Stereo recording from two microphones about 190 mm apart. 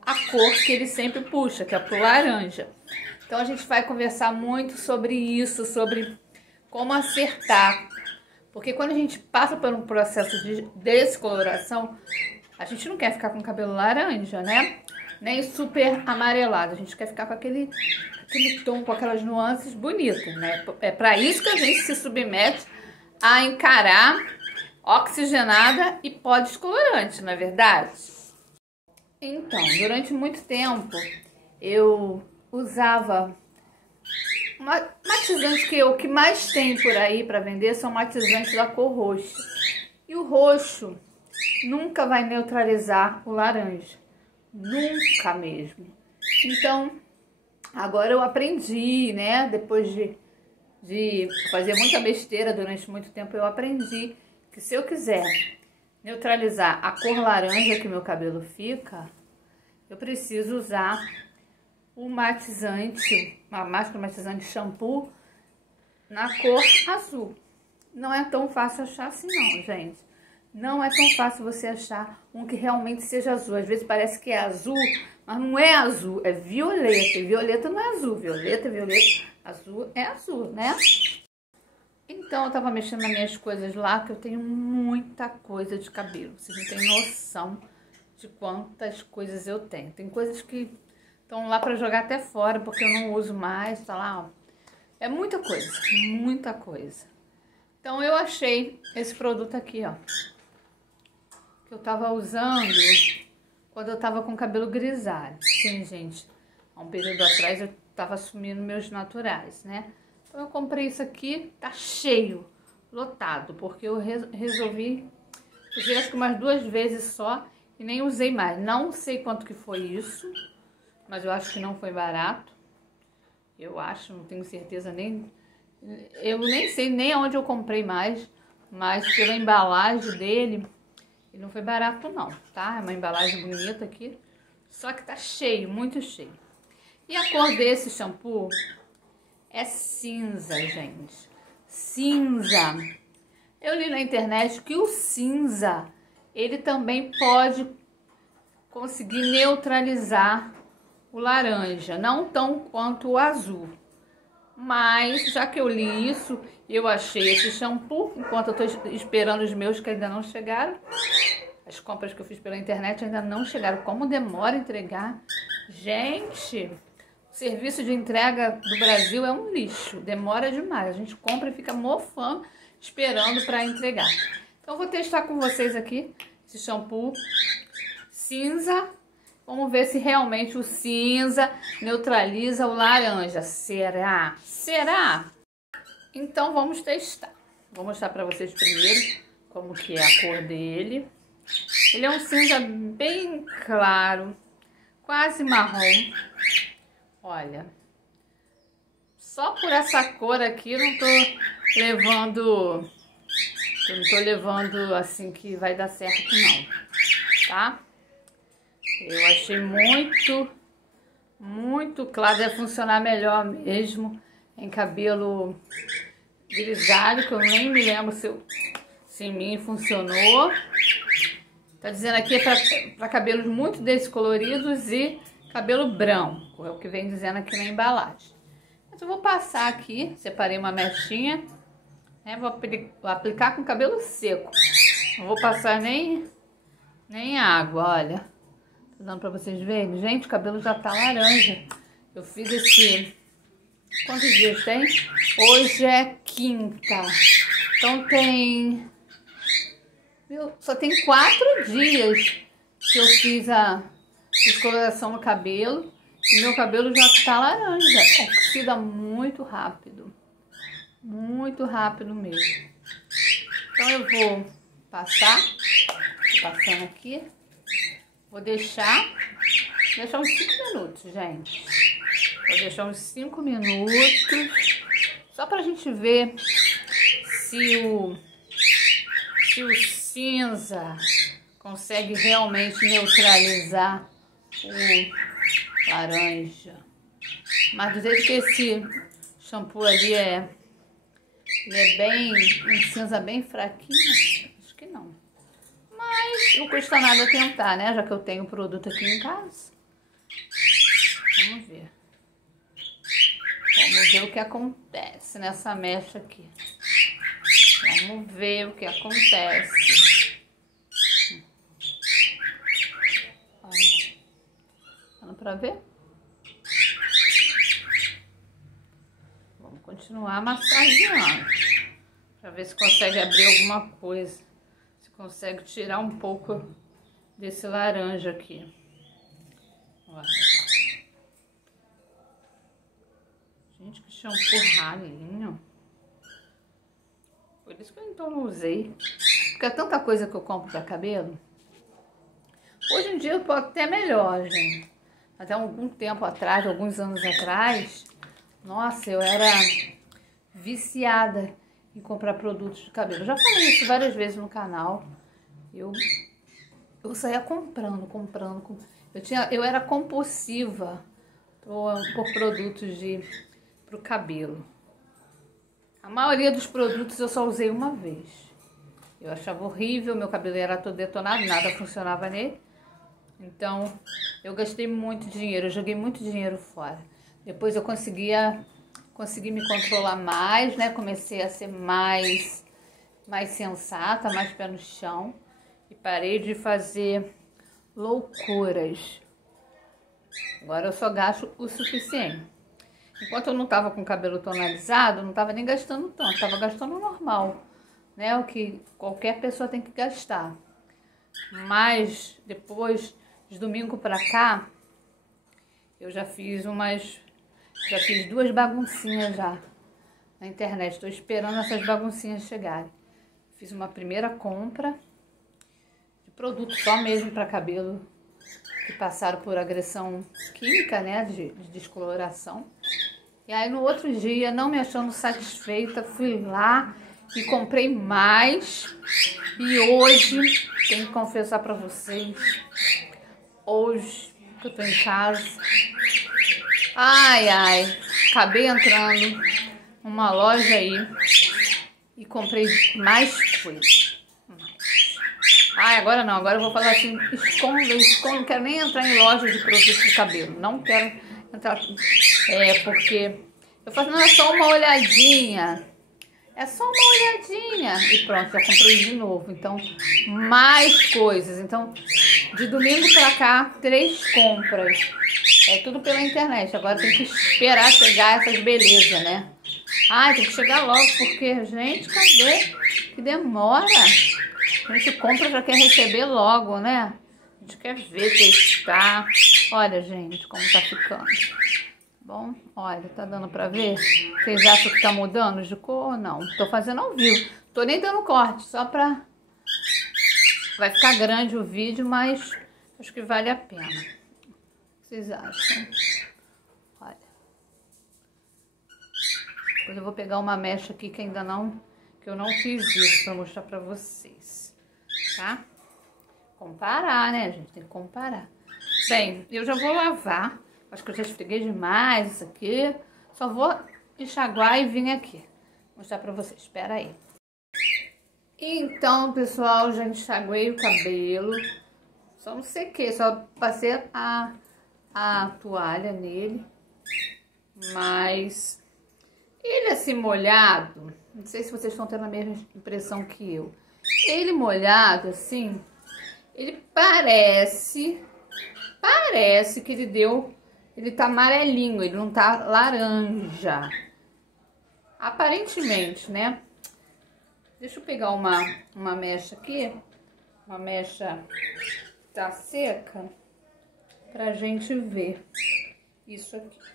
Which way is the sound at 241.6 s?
Centre (ahead or behind).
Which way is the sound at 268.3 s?
5° left (ahead or behind).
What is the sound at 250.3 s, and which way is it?
A woman's voice, centre (ahead or behind).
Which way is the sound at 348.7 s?
Centre (ahead or behind).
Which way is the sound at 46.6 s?
10° right (ahead or behind).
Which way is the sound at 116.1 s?
5° left (ahead or behind).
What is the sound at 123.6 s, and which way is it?
A woman's voice, centre (ahead or behind).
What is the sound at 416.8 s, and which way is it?
Speech, 5° left (ahead or behind).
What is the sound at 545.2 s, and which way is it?
A woman's voice, 20° right (ahead or behind).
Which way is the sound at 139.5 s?
Centre (ahead or behind).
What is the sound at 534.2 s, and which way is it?
A woman's voice, 15° right (ahead or behind).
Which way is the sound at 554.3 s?
25° right (ahead or behind).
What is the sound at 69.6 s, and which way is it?
A woman's voice, 10° right (ahead or behind).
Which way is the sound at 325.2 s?
5° left (ahead or behind).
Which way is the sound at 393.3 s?
Centre (ahead or behind).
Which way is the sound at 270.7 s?
5° left (ahead or behind).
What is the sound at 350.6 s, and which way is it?
A woman's voice, centre (ahead or behind).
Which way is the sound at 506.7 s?
5° left (ahead or behind).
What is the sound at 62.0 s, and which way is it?
Speech, 10° right (ahead or behind).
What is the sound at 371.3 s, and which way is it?
A woman's voice, centre (ahead or behind).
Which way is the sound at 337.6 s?
5° left (ahead or behind).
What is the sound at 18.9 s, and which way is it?
A woman's voice, centre (ahead or behind).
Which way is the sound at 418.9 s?
Centre (ahead or behind).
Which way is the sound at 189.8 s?
Centre (ahead or behind).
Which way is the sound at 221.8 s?
Centre (ahead or behind).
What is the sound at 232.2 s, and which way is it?
A woman's voice, 5° left (ahead or behind).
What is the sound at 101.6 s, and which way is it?
Speech, 5° left (ahead or behind).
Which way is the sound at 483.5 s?
5° left (ahead or behind).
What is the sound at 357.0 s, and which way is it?
A woman's voice, centre (ahead or behind).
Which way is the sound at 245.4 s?
Centre (ahead or behind).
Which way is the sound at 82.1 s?
Centre (ahead or behind).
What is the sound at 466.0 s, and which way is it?
Speech, 5° left (ahead or behind).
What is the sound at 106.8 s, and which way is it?
Speech, centre (ahead or behind).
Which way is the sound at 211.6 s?
Centre (ahead or behind).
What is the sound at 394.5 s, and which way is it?
Speech, centre (ahead or behind).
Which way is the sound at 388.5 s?
5° left (ahead or behind).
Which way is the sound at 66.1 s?
10° right (ahead or behind).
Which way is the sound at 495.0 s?
5° left (ahead or behind).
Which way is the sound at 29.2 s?
10° right (ahead or behind).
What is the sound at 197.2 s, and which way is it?
A woman's voice, 5° left (ahead or behind).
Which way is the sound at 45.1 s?
10° right (ahead or behind).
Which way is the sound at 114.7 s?
5° left (ahead or behind).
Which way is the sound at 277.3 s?
Centre (ahead or behind).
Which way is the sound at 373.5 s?
Centre (ahead or behind).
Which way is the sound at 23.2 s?
Centre (ahead or behind).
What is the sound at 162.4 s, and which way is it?
A woman's voice, centre (ahead or behind).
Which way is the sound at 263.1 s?
15° right (ahead or behind).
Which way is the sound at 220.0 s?
15° right (ahead or behind).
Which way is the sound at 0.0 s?
Centre (ahead or behind).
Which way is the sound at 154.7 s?
Centre (ahead or behind).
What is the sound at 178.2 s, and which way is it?
A woman's voice, 5° left (ahead or behind).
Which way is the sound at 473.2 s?
5° left (ahead or behind).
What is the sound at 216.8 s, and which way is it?
Speech, 5° left (ahead or behind).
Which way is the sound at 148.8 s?
Centre (ahead or behind).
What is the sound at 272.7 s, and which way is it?
Speech, centre (ahead or behind).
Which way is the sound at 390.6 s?
5° left (ahead or behind).